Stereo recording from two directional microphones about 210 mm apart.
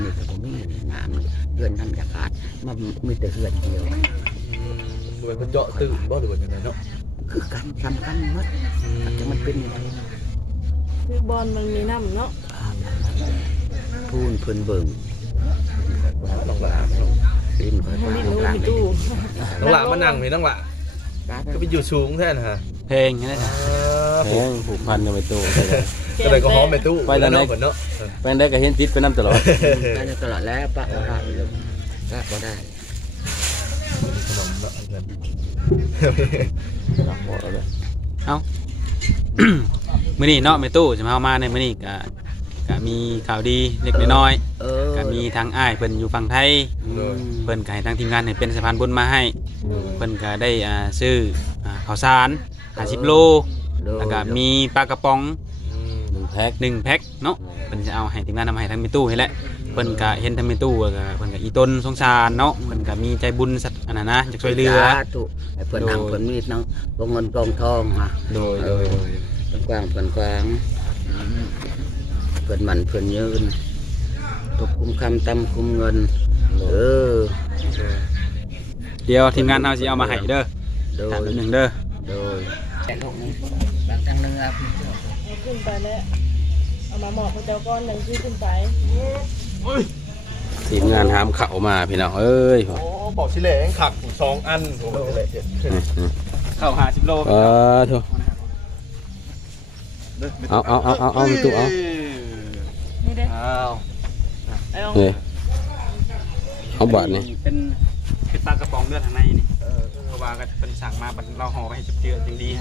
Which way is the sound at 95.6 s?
10° left (ahead or behind).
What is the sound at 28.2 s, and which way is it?
Speech, 20° left (ahead or behind).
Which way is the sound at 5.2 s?
50° left (ahead or behind).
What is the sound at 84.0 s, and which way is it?
Speech, 55° left (ahead or behind).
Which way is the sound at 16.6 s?
50° left (ahead or behind).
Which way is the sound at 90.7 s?
15° left (ahead or behind).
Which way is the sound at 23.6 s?
45° left (ahead or behind).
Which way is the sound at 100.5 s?
25° left (ahead or behind).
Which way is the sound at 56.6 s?
Centre (ahead or behind).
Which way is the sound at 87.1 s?
30° left (ahead or behind).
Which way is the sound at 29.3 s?
50° left (ahead or behind).